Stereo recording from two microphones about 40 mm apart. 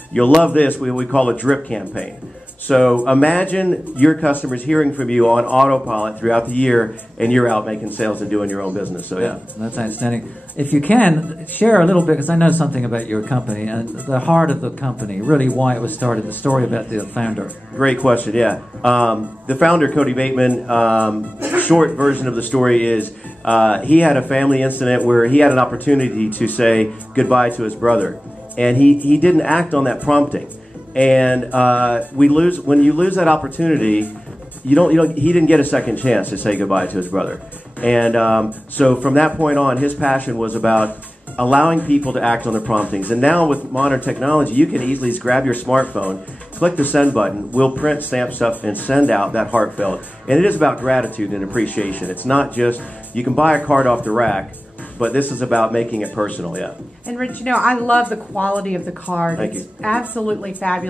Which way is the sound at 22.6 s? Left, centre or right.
Left.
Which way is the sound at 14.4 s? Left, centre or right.
Left.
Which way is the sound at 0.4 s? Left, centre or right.
Left.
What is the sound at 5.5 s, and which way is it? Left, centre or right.
Speech, left.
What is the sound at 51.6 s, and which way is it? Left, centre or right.
Speech, left.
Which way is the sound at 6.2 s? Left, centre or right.
Centre.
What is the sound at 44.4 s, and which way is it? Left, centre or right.
Speech, left.